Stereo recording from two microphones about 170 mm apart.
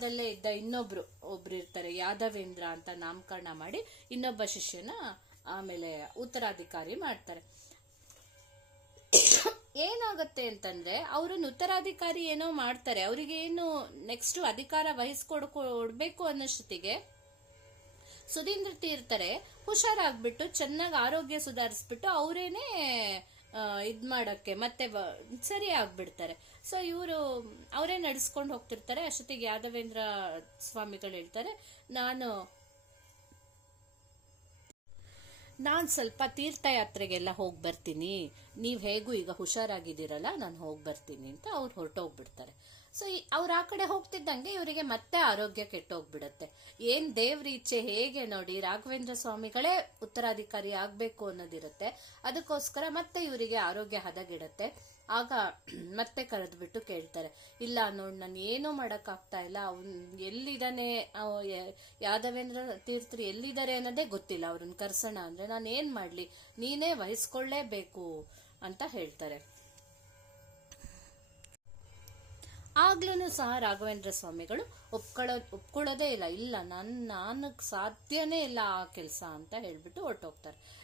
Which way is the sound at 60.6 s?
25° right (ahead or behind).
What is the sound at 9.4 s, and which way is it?
A woman's voice, 15° right (ahead or behind).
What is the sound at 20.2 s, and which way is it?
A woman's voice, 30° right (ahead or behind).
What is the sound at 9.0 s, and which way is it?
Cough, 10° right (ahead or behind).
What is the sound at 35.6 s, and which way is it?
A woman's voice, 45° right (ahead or behind).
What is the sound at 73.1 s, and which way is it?
A woman's voice, 35° right (ahead or behind).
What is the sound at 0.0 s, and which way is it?
Speech, 25° right (ahead or behind).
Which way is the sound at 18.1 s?
30° right (ahead or behind).